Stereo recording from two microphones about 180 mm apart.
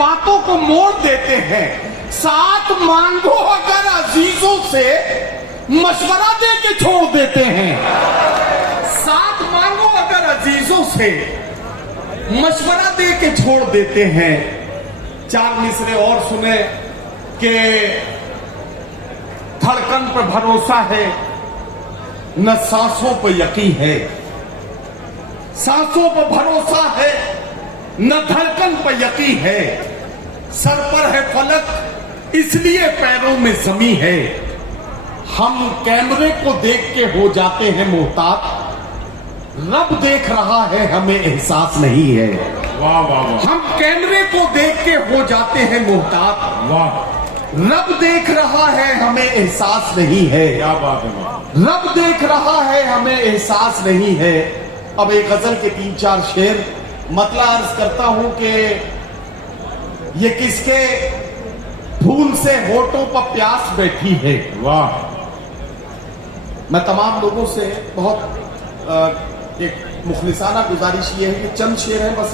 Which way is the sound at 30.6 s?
50° right (ahead or behind).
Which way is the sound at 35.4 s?
35° right (ahead or behind).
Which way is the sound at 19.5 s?
20° right (ahead or behind).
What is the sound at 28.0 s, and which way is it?
A man's voice, 50° right (ahead or behind).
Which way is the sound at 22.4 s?
30° right (ahead or behind).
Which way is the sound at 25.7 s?
55° right (ahead or behind).